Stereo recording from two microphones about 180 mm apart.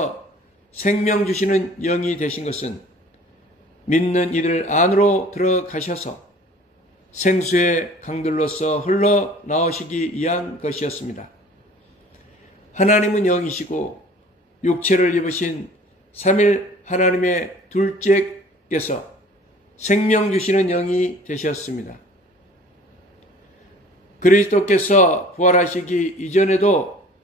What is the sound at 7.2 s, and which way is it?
A man's voice, 45° left (ahead or behind).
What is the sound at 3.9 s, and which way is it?
A man's voice, 40° left (ahead or behind).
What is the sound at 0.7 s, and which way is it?
A man's voice, 40° left (ahead or behind).